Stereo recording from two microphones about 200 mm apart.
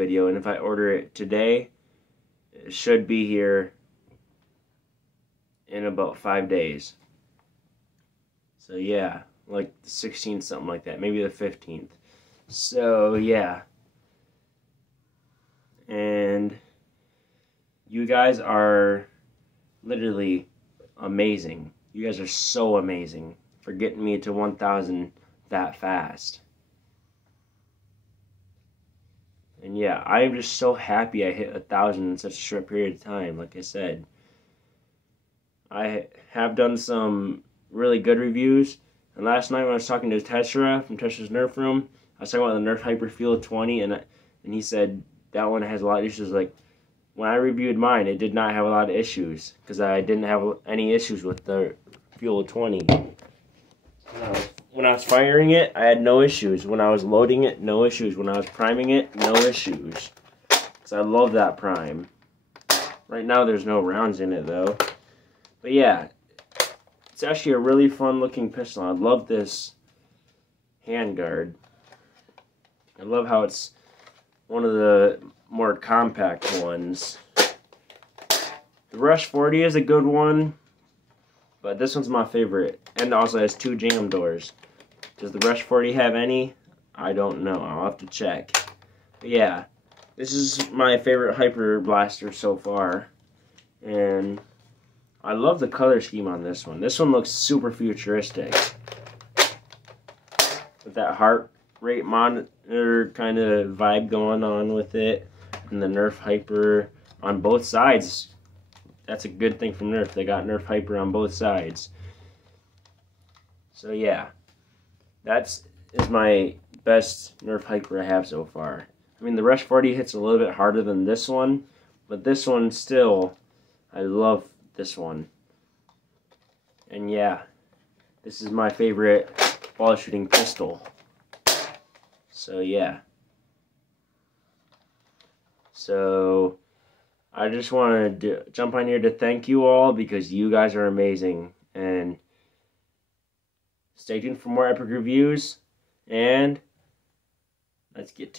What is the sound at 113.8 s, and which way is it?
Speech, centre (ahead or behind).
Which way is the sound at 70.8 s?
Centre (ahead or behind).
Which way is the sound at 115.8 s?
5° left (ahead or behind).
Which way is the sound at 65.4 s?
Centre (ahead or behind).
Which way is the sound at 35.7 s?
5° left (ahead or behind).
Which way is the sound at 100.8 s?
Centre (ahead or behind).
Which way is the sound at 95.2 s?
Centre (ahead or behind).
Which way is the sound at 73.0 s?
Centre (ahead or behind).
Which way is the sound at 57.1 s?
15° left (ahead or behind).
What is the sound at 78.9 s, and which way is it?
Speech, centre (ahead or behind).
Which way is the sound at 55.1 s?
25° right (ahead or behind).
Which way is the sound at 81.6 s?
Centre (ahead or behind).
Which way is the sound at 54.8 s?
45° right (ahead or behind).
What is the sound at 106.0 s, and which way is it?
Speech, centre (ahead or behind).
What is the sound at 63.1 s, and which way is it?
Speech, centre (ahead or behind).